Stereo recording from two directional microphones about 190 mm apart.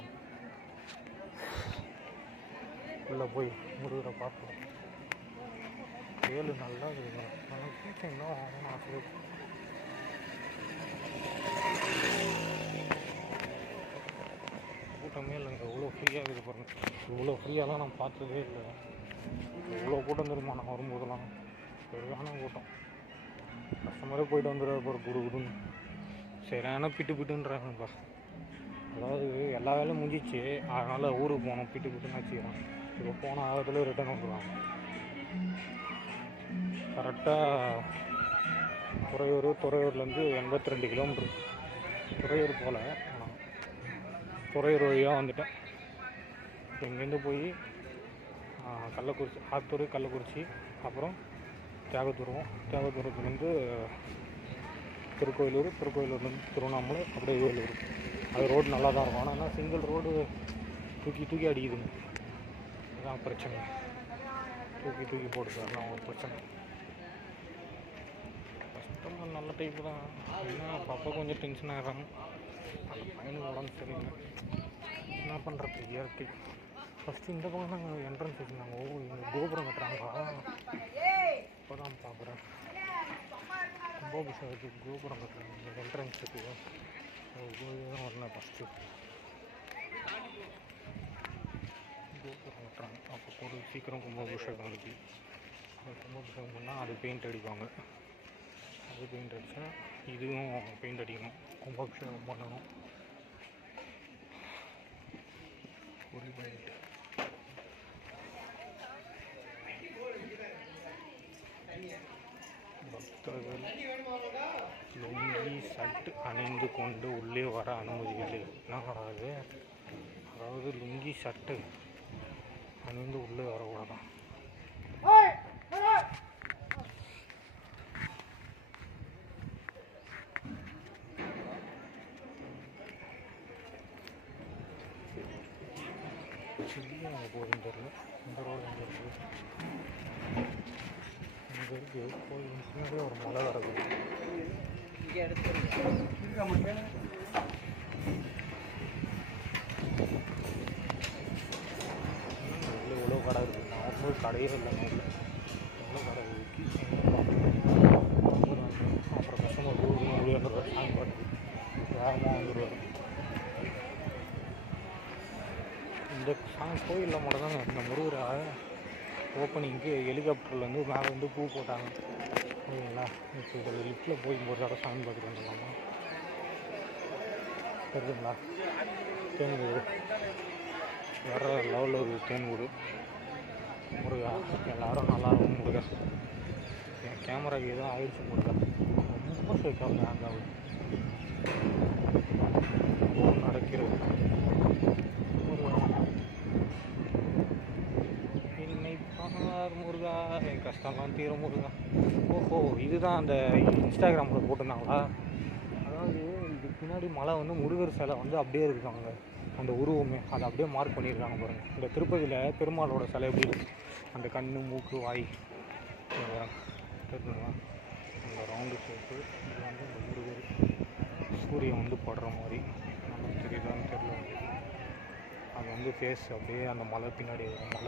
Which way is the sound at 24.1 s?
15° left (ahead or behind).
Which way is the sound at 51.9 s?
10° left (ahead or behind).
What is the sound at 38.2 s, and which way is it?
Music, 35° left (ahead or behind).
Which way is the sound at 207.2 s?
10° left (ahead or behind).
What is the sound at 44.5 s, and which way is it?
A man's voice, 5° left (ahead or behind).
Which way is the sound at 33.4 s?
20° left (ahead or behind).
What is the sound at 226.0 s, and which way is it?
Speech, 15° left (ahead or behind).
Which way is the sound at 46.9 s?
10° left (ahead or behind).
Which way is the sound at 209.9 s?
15° left (ahead or behind).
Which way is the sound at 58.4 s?
10° left (ahead or behind).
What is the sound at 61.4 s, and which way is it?
Speech, 5° left (ahead or behind).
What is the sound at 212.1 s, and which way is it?
Speech, 10° left (ahead or behind).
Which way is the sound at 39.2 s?
20° left (ahead or behind).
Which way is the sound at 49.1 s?
10° left (ahead or behind).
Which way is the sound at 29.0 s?
15° left (ahead or behind).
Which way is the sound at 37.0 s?
5° left (ahead or behind).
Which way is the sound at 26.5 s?
Centre (ahead or behind).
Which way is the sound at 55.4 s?
15° left (ahead or behind).